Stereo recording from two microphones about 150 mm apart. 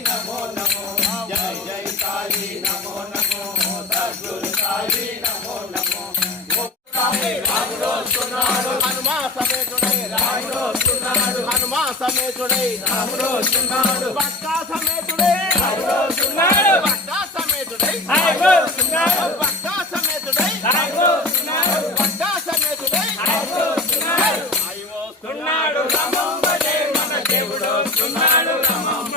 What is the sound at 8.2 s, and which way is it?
Music, centre (ahead or behind).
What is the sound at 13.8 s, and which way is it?
Music, centre (ahead or behind).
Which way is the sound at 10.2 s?
5° left (ahead or behind).